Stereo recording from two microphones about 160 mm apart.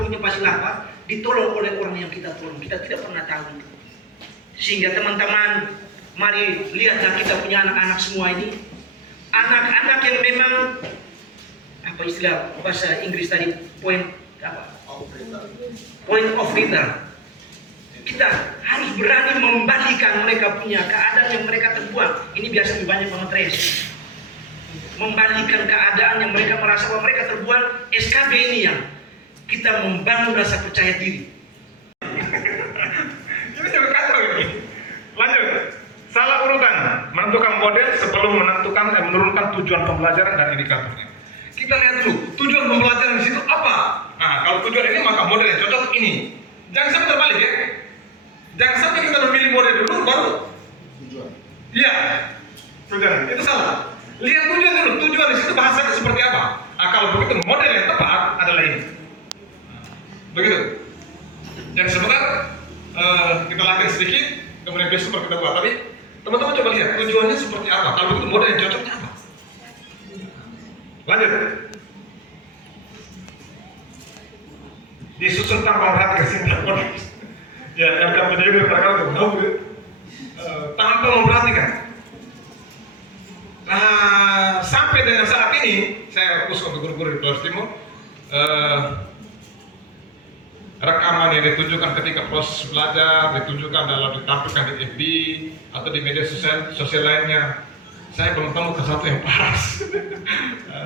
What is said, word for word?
Pasti lapar, ditolong oleh orang yang kita tolong. Kita tidak pernah tahu itu. Sehingga teman-teman, mari lihatlah kita punya anak-anak semua ini. Anak-anak yang memang apa istilah bahasa Inggris tadi, point apa? Point of return. Kita harus berani membalikan mereka punya keadaan yang mereka terbuang. Ini biasanya banyak banget res. Membalikan keadaan yang mereka merasa bahwa mereka terbuang. S K B ini yang kita membangun rasa percaya diri. Ini juga kacau ini. Lanjut. Salah urutan. Menentukan model sebelum menentukan dan menurunkan tujuan pembelajaran dan indikatornya. Kita lihat dulu tujuan pembelajaran di situ apa. Nah, kalau tujuan ini maka model yang cocok ini. Jangan sampai terbalik ya. Jangan sampai kita memilih model dulu baru tujuan. Iya. Tujuan itu salah. Lihat tujuan dulu. Tujuan di situ bahasanya seperti apa. Nah, kalau begitu model yang tepat adalah ini. Begitu. Dan sebentar uh, kita latih sedikit, kemudian besok baru kita buat. Tapi teman-teman coba lihat tujuannya seperti apa. Kalau begitu model yang cocoknya apa. Lanjut. Disusun tanpa perhatian kesimpulan. Ya, yang kami juga berkata tahu ya. Tanpa memperhatikan. Nah, sampai dengan saat ini saya fokus untuk guru-guru di Flores Timur. Uh, rekaman yang ditunjukkan ketika proses belajar, ditunjukkan dalam ditampilkan di F B atau di media sosial, sosial lainnya, saya belum temukan satu yang pas.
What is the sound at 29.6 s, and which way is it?
A man's voice, 65° left (ahead or behind).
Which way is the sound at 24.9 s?
70° left (ahead or behind).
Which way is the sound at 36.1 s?
45° left (ahead or behind).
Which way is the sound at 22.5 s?
70° left (ahead or behind).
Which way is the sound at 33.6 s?
45° left (ahead or behind).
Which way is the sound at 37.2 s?
50° left (ahead or behind).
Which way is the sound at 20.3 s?
60° left (ahead or behind).